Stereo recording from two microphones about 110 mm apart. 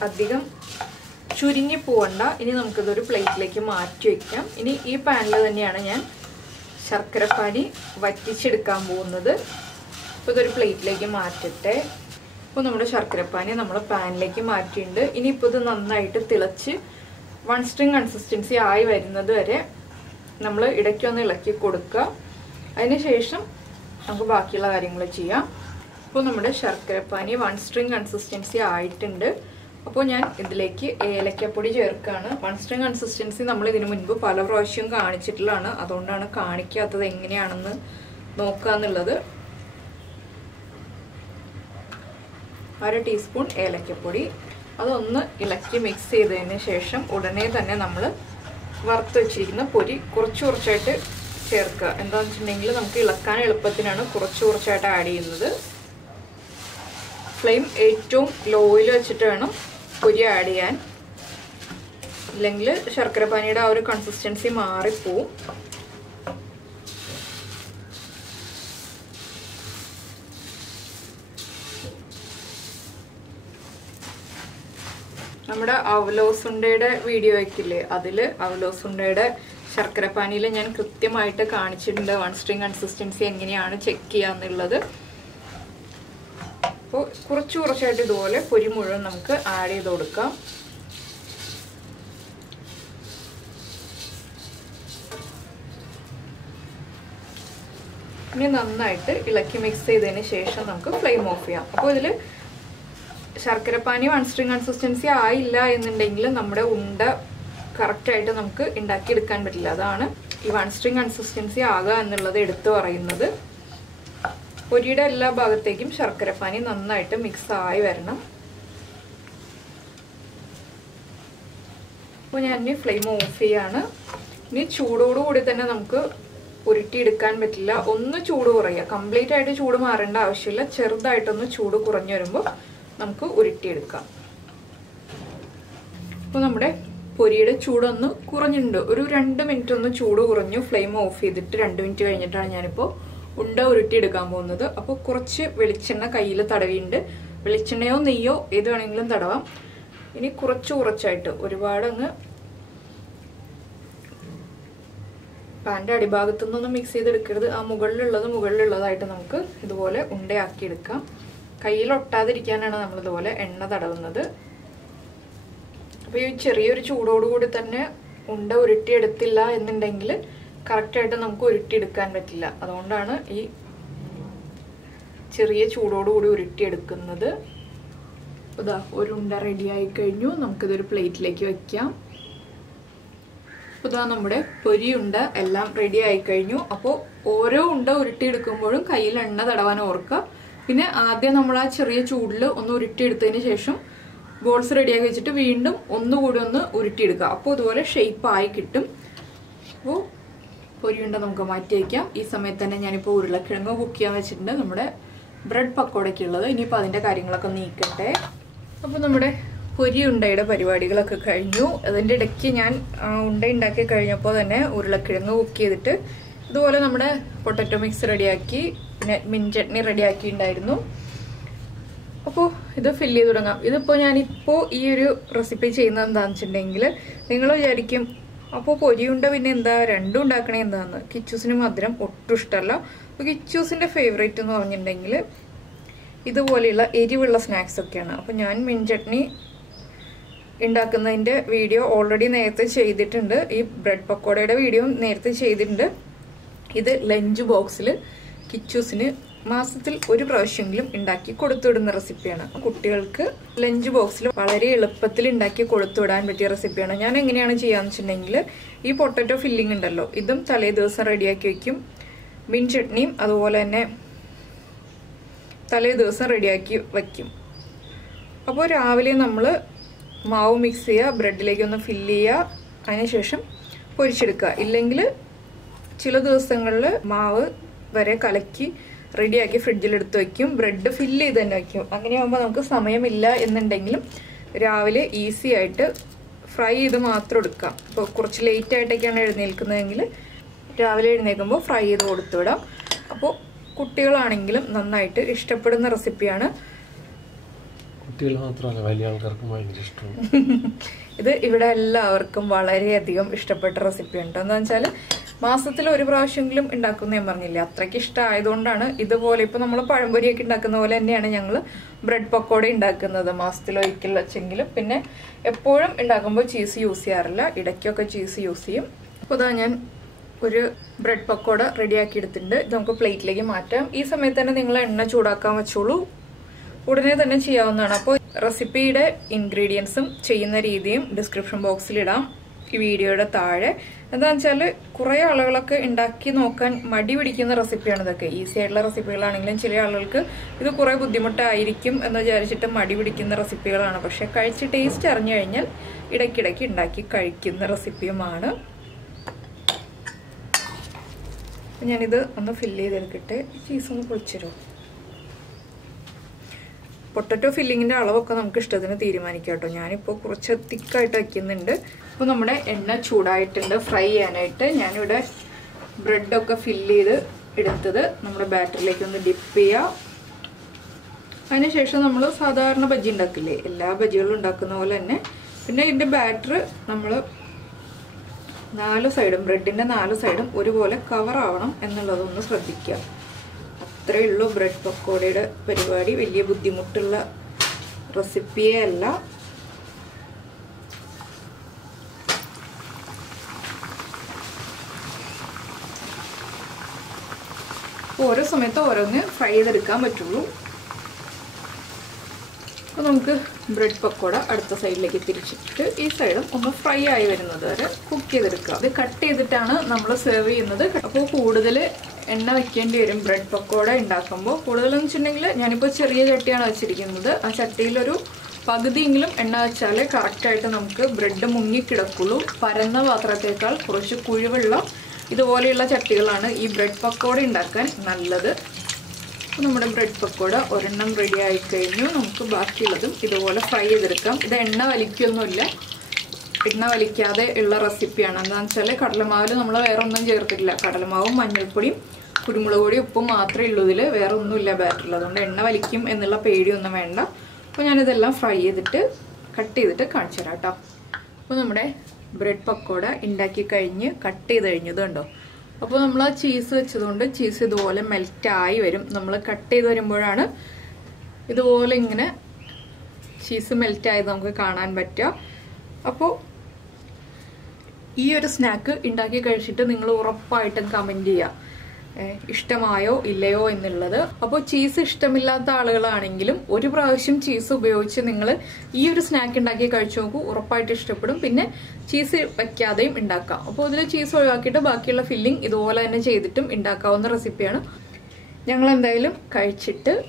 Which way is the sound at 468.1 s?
25° left (ahead or behind).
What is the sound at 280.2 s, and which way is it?
A woman's voice, 25° left (ahead or behind).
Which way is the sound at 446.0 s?
30° left (ahead or behind).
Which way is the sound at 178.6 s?
20° left (ahead or behind).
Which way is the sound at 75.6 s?
15° left (ahead or behind).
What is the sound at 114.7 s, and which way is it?
A woman's voice, 15° left (ahead or behind).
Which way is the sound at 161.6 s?
10° left (ahead or behind).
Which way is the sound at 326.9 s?
20° left (ahead or behind).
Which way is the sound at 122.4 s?
15° left (ahead or behind).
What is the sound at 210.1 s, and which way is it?
Speech, 25° left (ahead or behind).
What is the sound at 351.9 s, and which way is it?
Speech, 20° left (ahead or behind).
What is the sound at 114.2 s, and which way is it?
Stir, centre (ahead or behind).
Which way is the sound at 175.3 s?
10° left (ahead or behind).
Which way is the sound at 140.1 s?
25° left (ahead or behind).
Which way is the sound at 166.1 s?
10° left (ahead or behind).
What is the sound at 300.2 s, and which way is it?
A woman's voice, 25° left (ahead or behind).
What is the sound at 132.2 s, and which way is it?
Speech, centre (ahead or behind).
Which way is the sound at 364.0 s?
15° left (ahead or behind).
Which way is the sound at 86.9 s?
15° left (ahead or behind).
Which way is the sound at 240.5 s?
25° left (ahead or behind).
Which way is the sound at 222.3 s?
30° left (ahead or behind).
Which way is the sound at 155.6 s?
15° left (ahead or behind).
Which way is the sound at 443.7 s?
35° left (ahead or behind).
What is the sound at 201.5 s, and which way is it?
A woman's voice, 30° left (ahead or behind).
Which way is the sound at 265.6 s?
25° left (ahead or behind).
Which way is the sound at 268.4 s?
25° left (ahead or behind).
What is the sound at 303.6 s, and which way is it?
Speech, 25° left (ahead or behind).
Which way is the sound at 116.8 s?
10° left (ahead or behind).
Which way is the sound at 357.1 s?
20° left (ahead or behind).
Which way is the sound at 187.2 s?
25° left (ahead or behind).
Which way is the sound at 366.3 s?
20° left (ahead or behind).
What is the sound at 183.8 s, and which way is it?
Speech, 30° left (ahead or behind).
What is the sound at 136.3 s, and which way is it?
A woman's voice, 20° left (ahead or behind).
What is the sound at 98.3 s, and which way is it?
A woman's voice, 10° left (ahead or behind).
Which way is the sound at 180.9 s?
35° left (ahead or behind).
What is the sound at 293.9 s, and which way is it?
A woman's voice, 25° left (ahead or behind).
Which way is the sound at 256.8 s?
25° left (ahead or behind).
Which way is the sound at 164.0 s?
10° left (ahead or behind).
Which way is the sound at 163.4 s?
15° left (ahead or behind).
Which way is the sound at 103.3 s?
10° left (ahead or behind).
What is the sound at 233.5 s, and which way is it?
A woman's voice, 30° left (ahead or behind).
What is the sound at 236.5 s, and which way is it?
A woman's voice, 25° left (ahead or behind).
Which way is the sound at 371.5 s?
25° left (ahead or behind).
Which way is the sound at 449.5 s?
40° left (ahead or behind).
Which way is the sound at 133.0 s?
15° left (ahead or behind).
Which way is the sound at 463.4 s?
30° left (ahead or behind).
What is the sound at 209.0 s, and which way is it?
A woman's voice, 30° left (ahead or behind).